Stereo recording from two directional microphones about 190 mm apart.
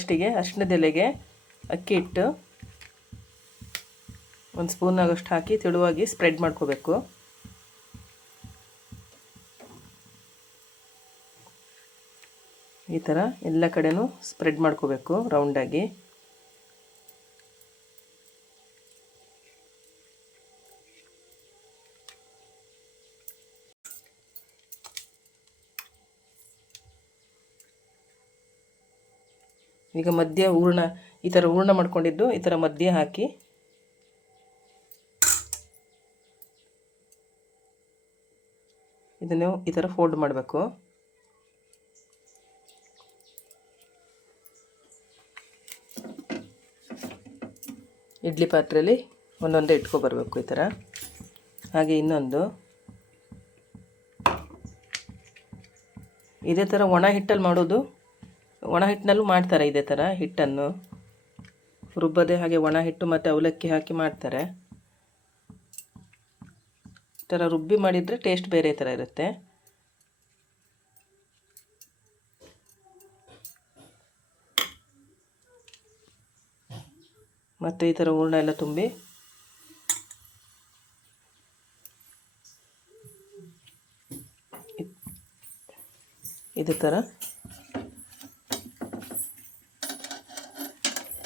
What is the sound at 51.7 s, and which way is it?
Speech, 5° left (ahead or behind).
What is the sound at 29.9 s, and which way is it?
Speech, 5° left (ahead or behind).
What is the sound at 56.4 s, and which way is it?
Speech, 5° left (ahead or behind).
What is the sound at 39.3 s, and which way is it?
Speech, 5° left (ahead or behind).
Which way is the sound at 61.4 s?
5° right (ahead or behind).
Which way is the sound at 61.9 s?
5° left (ahead or behind).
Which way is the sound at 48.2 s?
20° left (ahead or behind).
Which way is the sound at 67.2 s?
Centre (ahead or behind).